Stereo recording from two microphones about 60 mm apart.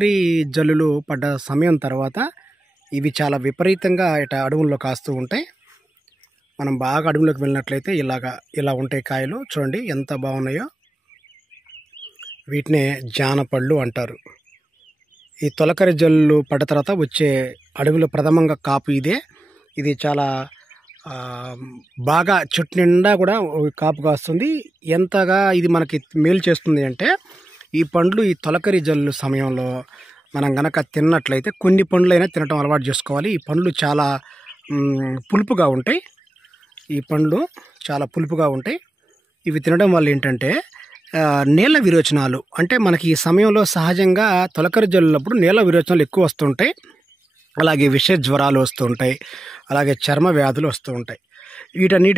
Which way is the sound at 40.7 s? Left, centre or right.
Centre.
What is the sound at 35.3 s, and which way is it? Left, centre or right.
Speech, left.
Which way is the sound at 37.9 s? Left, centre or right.
Centre.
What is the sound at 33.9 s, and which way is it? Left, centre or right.
Speech, centre.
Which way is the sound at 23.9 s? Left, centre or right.
Right.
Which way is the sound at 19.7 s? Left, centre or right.
Left.